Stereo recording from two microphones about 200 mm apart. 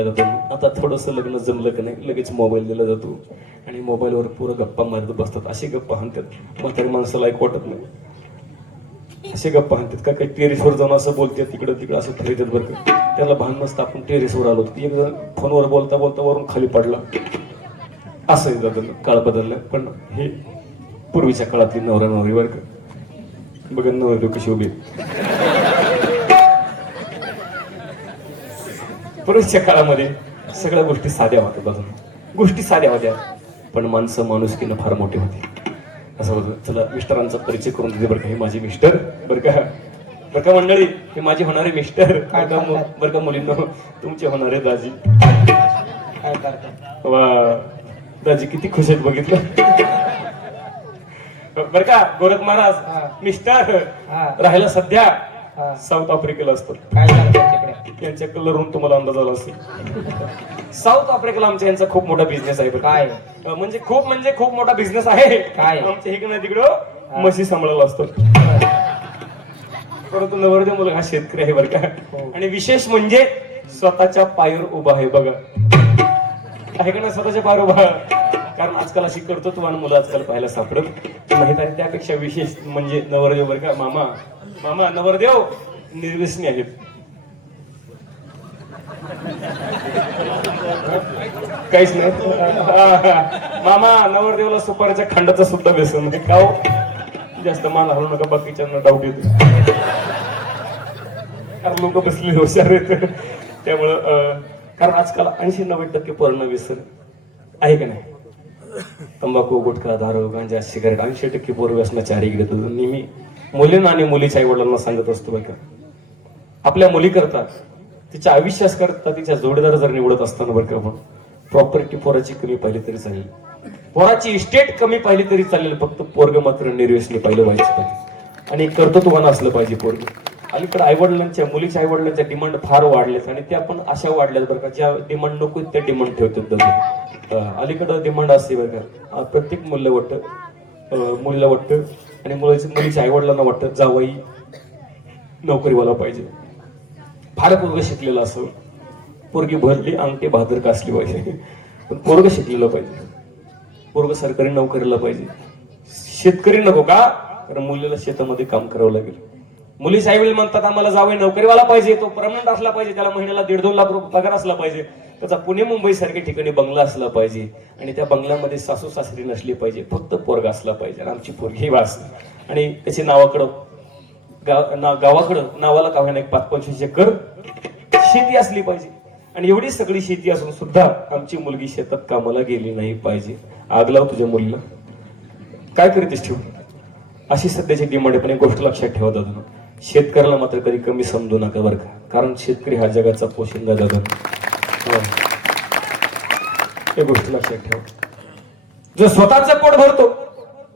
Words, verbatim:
आता थोडंसं लग्न जमलं की नाही लगेच मोबाईल दिला जातो आणि मोबाईलवर पुरं गप्पा मारत बसतात. असे गप्पा हाणतात म्हातारी माणसाला ऐक वाटत नाही. असे गप्पा हाणतात का काही टेरेसवर जाऊन असं बोलतात तिकडं तिकडं असं फिरतात बरं का. त्याला भान नसतं आपण टेरेसवर आलो होतो. एक जण फोनवर बोलता बोलता वरून खाली पडला. असं जातं काळ बदललं. पण हे पूर्वीच्या काळातली नवरा नवरी बरं का. बघा नवरी कशी उभी. पूर्वीच्या काळामध्ये सगळ्या गोष्टी साध्या होत्या. बघा गोष्टी साध्या होत्या पण माणसं माणुसकीनं फार मोठे होते. असं होतं. चला मिस्टरांचा परिचय करून देते बरं का. हे माझे मिस्टर बरं का. बरं का मंडळी हे माझे होणारे मिस्टर बरं का. मुलींनो तुमचे होणारे दाजी. वा दाजी किती खुश आहेत बघितलं बरं का. गोरख महाराज मिस्टर राहायला सध्या साऊथ आफ्रिकेला असतो. त्यांच्या कलरवरून तुम्हाला अंदाज आला असेल. साऊथ आफ्रिकेला आमच्या यांचा खूप मोठा बिझनेस आहे. काय म्हणजे खूप म्हणजे खूप मोठा बिझनेस आहे. काय आमच्या इकडे तिकडं म्हशी सांभाळायला असतो. परंतु नवरदेव मुलगा हा शेतकरी आहे बरं का. आणि विशेष म्हणजे स्वतःच्या पायावर उभा आहे. बघा आहे का ना स्वतःच्या पायावर उभा. कारण आजकाल अशी कर्तृत्ववान मुलं आजकाल पाहायला सापडत माहित आहे. त्यापेक्षा विशेष म्हणजे नवरदेव बरं का. मामा मामा नवरदेव निर्व्यसनी आहेत. काहीच नाही. मामा नवरदेवला सुपारीच्या खंडाचं सुद्धा व्यसन नाही. खाओ जास्त मान हलवू नका बाकीच्यांना डाऊट येतो. कारण लोक बसलेले हुशार आहेत त्यामुळं. कारण आजकाल ऐंशी नव्वद टक्के पूर्ण व्यसन आहे का नाही. तंबाखू गुटखा दारू गांजा सिगारेट ऐंशी टक्के पोर व्यसनाच्या आरी गेले. नेहमी मुलींना आणि मुलीच्या आई वडिलांना सांगत असतो बरं का. आपल्या मुली करता तिच्या आयुष्यास करता तिच्या जोडीदार जर निवडत असताना बरं का आपण प्रॉपर्टी पोराची कमी पाहिली तरी चालेल. पोराची इस्टेट कमी पाहिली तरी चालेल. फक्त पोरग मात्र निर्व्यसनी पाहिलं पाहिजे आणि कर्तृत्ववान असलं पाहिजे पोरग. अलीकडे आईवडिलांच्या मुलीच्या आईवडिलांच्या डिमांड फार वाढल्यात आणि त्या पण अशा वाढल्यात बरं का ज्या डिमांड नको त्या डिमांड ठेवतात. अलीकडं डिमांड असते बरं का. प्रत्येक मुलीला वाटतं मुलीला वाटतं आणि मुलीच्या मुलीच्या आईवडिलांना वाटतं जावई नोकरीवाला पाहिजे. फार पोरग शिकलेलं असं. पोरगी भरली अंगठी बहादर कासली पाहिजे. पण पोरग शिकलेलं पाहिजे. पोरग सरकारी नोकरीला पाहिजे. शेतकरी नको का. कारण मुलीला शेतामध्ये काम करावं लागेल. मुलीच्या आईवडील म्हणतात आम्हाला जावई नोकरीवाला पाहिजे. तो परमनंट असला पाहिजे. त्याला महिन्याला दीड दोन लाख रुपये पगार असला पाहिजे. त्याचा पुणे मुंबई सारख्या ठिकाणी बंगला असला पाहिजे आणि त्या बंगल्यामध्ये सासू सासरी नसली पाहिजे. फक्त पोरगा असला पाहिजे. आणि आमची पोरगी वास आणि त्याची नावाकडं गाव ना गावाकडं नावाला का होईना एक पाच पंचवीस एकर शेती असली पाहिजे. आणि एवढी सगळी शेती असून सुद्धा आमची मुलगी शेतात कामाला गेली नाही पाहिजे. आग लाव तुझ्या मुलीला काय करतेस ठेव. अशी सध्याची डिमांड आहे. पण एक गोष्ट लक्षात ठेवा दादा शेतकऱ्याला मात्र कधी कमी समजू नका बरं का. कारण शेतकरी हा जगाचा पोशिंदा दादा. या गोष्टी लक्षात ठेवा. जो स्वतःचं पोट भरतो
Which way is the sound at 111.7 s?
35° right (ahead or behind).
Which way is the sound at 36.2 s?
35° right (ahead or behind).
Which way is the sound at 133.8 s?
35° right (ahead or behind).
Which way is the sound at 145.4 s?
35° right (ahead or behind).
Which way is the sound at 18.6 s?
35° right (ahead or behind).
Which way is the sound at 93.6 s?
35° right (ahead or behind).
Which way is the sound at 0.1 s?
35° right (ahead or behind).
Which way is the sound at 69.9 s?
35° right (ahead or behind).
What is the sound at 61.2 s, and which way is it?
A man's voice, 35° right (ahead or behind).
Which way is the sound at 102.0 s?
35° right (ahead or behind).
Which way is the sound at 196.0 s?
40° left (ahead or behind).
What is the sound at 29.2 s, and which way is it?
A man's voice, 35° right (ahead or behind).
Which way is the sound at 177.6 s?
35° right (ahead or behind).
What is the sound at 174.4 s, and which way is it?
A man's voice, 35° right (ahead or behind).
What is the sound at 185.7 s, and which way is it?
A man's voice, 35° right (ahead or behind).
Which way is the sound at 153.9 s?
35° right (ahead or behind).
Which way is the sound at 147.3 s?
35° right (ahead or behind).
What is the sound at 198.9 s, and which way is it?
A man's voice, 35° right (ahead or behind).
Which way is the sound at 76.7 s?
35° right (ahead or behind).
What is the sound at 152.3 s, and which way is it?
Speech, 35° right (ahead or behind).